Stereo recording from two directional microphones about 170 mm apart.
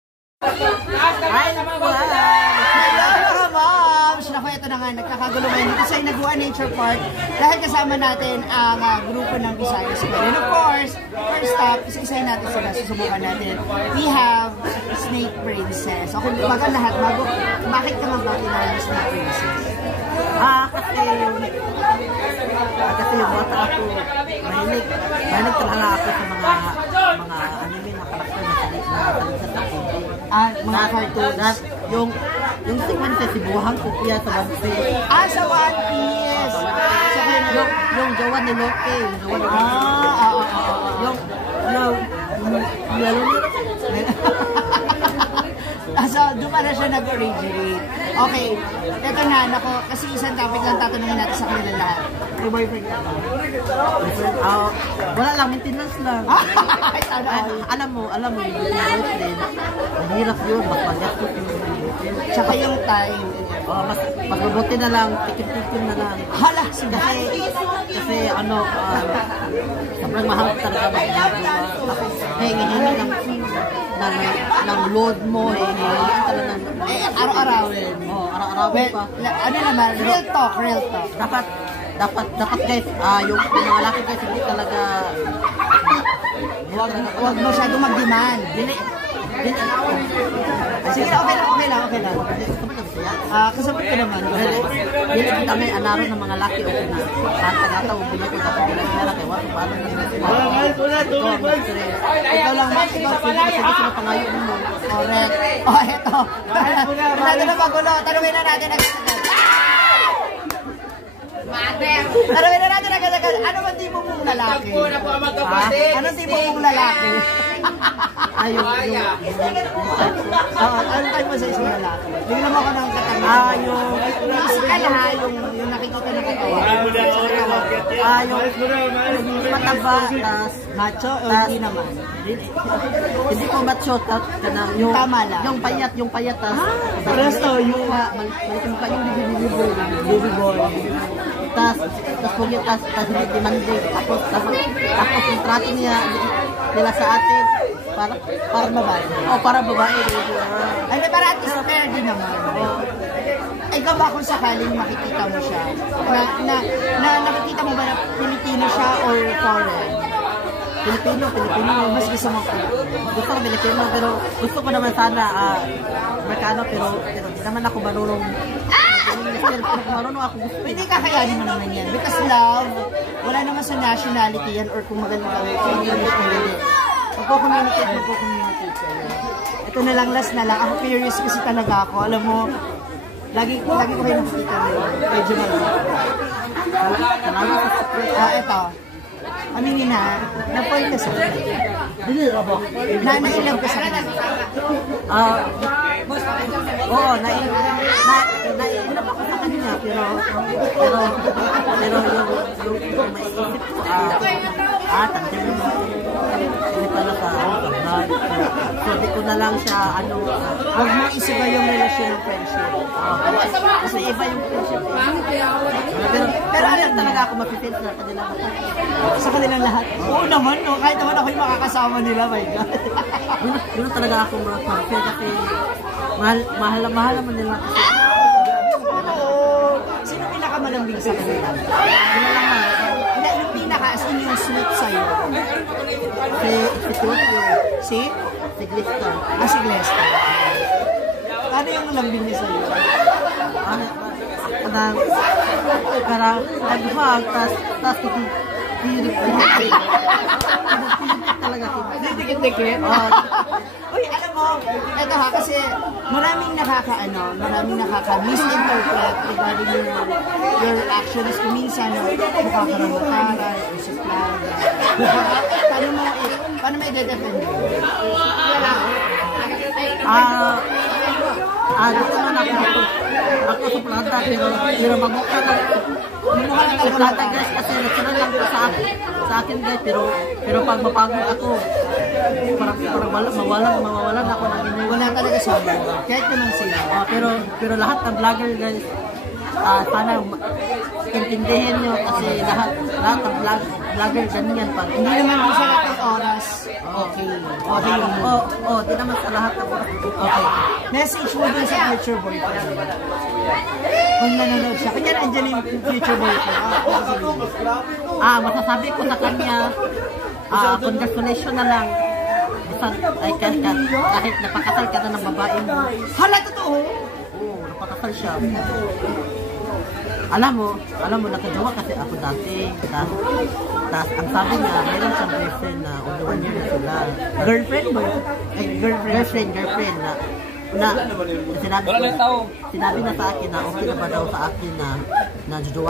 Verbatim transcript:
Ay, hello, ma'am! Sinako, ito na nga, nagkakagulo ngayon dito sa Inaguan Nature Park dahil kasama natin ang uh, grupo ng Visayas Square. And of course, first stop, isa-isahin natin sila, susubukan natin. We have Snake Princess. Okay, baga lahat, bago, bakit ka man ba kinala Snake Princess? Ah, kasi kasi yung bata ako, mahilig, mahilig talaga ako sa mga mga anime na karakter na salit na salit sa takin. Ah, mga cartoons. Yung, yung sequence si Buhang Kupia sa One Piece. Ah, sa One Piece! So, yung, yung jowa ni Loki. Yung jowa ni Loki. Ah, oo, oo. Yung, yung, lalo nyo so, doon pala siya nag-originate. Okay, teka na, nako, kasi isang topic lang tatanungin natin sa kanila lahat. May boyfriend ka ba? Boyfriend? Uh, wala lang, maintenance lang. Ay, ano, Ay, alam mo, alam mo, yung maintenance din. Mahirap yun, mas magastos yun. Tsaka yung time. Oh, mas, mas mabuti na lang, tikim-tikim na lang. Hala, kasi, kasi ano, uh, sobrang mahal talaga magagawa. Hingi-hingi lang ng, ng load mo, eh, talaga ng, eh, araw-arawin. Oo, oh, araw-arawin pa. Ano naman, real talk, real talk. Dapat, dapat, dapat guys, uh, yung, yung mga laki guys, hindi talaga, huwag, huwag masyadong mag-demand. Dili, dili, sige lang, okay lang, okay lang, okay lang. Ah, kasabot ko naman. Dili kita may anaro ng mga laki, okay na. Tata-gata, ubulan ko tapos bilang-bilang, kaya wala, paano na nila. Ikaw lang, Max, ikaw, sige sila pangayo mo. Correct. Oh, eto. Natin na magulo. Tanungin na natin agad-agad. Tanungin na natin agad-agad. Ano ba tipo mong lalaki? Ano tipo mong lalaki? Ay, yung, yung, ano tayo mo sa isang lalaki? Bigyan mo ako ng katanong. Ah, yung, physical ha, yung, yung nakikita na katawa. Ah, yung, yung mataba, tas, macho, o hindi naman? Hindi ko macho, tas, yung, tama lang. Yung payat, yung payat, tas, presto, yung, balik yung pa, yung baby boy, baby boy, tas, tas, pugit, tas, tas, hindi demanding, tapos, tapos, tapos, yung trato niya, nila sa atin, para para babae. Oh, para babae. Ay, may para at least fair din naman. Oh. Ikaw ba kung sakaling makikita mo siya? Na, na, na nakikita mo ba na Pilipino siya or foreign? Pilipino, Pilipino. Mas gusto mo ko. Gusto ko Pilipino, pero gusto ko naman sana uh, Amerikano, pero pero hindi naman ako marunong. Marunong ako gusto. Hindi kakayanin mo naman yan. Because love, wala naman sa nationality yan or kung maganda kami. Magko-communicate, magko-communicate kayo. Ito na lang, last na lang. Ako curious kasi talaga ako. Alam mo, Lagi, lagi ko kayo ng sticker. Medyo malo. Ah, ito. Aminin na, na-point ka sa akin. Na, nailang ka sa akin. Ah, oo, nailang ako sa kanina, pero, pero, pero yung, yung maiisip ko, ah, ah, tanggal mo. Hindi pala ka, so, di ko na lang siya, ano, huwag mo isiba yung relasyon ng friendship. Kasi iba yung friendship. Pero, pero alam talaga ako mapipil sa kanila. Sa kanilang lahat? Oo naman, no? Kahit naman ako yung makakasama nila, my God. Doon na talaga ako mapipil kasi mahal, mahal, mahal naman nila. Oo. Sino pinakamalambing sa kanila? Sino lang mahal? Yung pinaka, as in yung sweet sa'yo. Si, si Truth yun. Si? Si Glista. Ah, si Glista. Ano yung lambing niya sa'yo? Ano? Parang, parang, nag-hug, tas, tas, dikit-dikit. Talaga. Dikit-dikit? Oo. Uy, alam mo, eto ha, kasi maraming nakaka-ano, maraming nakaka-misinterpret regarding your, your actions. Minsan, mukha ka ng mataray, o suplada. Paano mo, paano mo i-defend mo? Ah, ah, dito naman ako, ako suplada, pero, pero magmukha na, magmukha na suplada guys, kasi nasunod lang ko sa akin, sa akin guys, pero, pero pag mapagod ako, parang, parang mawalan, mawalan ako ng inyo. Wala talaga sa mga, kahit naman sila. Ah, pero, pero lahat ng vlogger guys, ah, sana intindihin nyo kasi lahat, lahat ng vlog, vlogger ganyan pag. Hindi naman mo sa lahat ng oras, okay. Okay. Oo, oh, di naman sa lahat ng oras. Okay. Message mo dun sa future boyfriend. Kung nanonood siya, kanya nandiyan yung future boyfriend. Ah, masasabi ko sa kanya, ah, congratulations na lang. Ay, kahit, kahit napakasal ka na ng babae mo. Hala, totoo? Oo, napakasal siya. Alam mo, alam mo, nakajawa kasi ako dati. Tapos, ang sabi niya, mayroon siyang girlfriend na only one year na sila. Girlfriend mo yun? Eh, girlfriend, girlfriend, girlfriend na, na, sinabi, sinabi na sa akin na okay na ba daw sa akin na, na jujuwa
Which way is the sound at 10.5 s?
25° left (ahead or behind).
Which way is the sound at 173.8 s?
20° left (ahead or behind).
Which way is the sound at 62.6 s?
20° left (ahead or behind).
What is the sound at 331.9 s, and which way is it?
A man's voice, 35° right (ahead or behind).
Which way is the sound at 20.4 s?
10° right (ahead or behind).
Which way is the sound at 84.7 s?
10° right (ahead or behind).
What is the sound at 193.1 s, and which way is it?
A child's voice, 20° left (ahead or behind).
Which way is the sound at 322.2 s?
10° right (ahead or behind).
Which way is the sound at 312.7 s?
10° right (ahead or behind).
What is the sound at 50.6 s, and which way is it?
Speech, 20° left (ahead or behind).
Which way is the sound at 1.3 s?
10° right (ahead or behind).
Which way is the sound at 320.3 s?
10° right (ahead or behind).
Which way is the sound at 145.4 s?
5° right (ahead or behind).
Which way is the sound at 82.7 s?
5° right (ahead or behind).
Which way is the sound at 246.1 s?
10° right (ahead or behind).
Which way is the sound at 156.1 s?
20° left (ahead or behind).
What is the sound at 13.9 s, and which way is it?
A woman's voice, 25° left (ahead or behind).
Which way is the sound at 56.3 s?
25° left (ahead or behind).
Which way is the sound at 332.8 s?
10° right (ahead or behind).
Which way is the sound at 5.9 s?
20° left (ahead or behind).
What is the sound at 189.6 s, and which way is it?
A woman's voice, 20° left (ahead or behind).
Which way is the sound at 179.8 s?
15° left (ahead or behind).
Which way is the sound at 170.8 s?
20° left (ahead or behind).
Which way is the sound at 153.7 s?
20° left (ahead or behind).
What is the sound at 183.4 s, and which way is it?
Speech, 20° left (ahead or behind).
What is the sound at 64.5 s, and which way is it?
Speech, 10° right (ahead or behind).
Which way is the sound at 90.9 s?
20° left (ahead or behind).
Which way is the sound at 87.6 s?
25° left (ahead or behind).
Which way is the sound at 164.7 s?
10° right (ahead or behind).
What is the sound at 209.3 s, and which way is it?
Speech, 10° right (ahead or behind).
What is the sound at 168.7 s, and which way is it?
Children playing, 20° left (ahead or behind).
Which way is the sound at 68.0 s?
10° right (ahead or behind).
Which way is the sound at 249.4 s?
25° left (ahead or behind).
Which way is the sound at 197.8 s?
20° left (ahead or behind).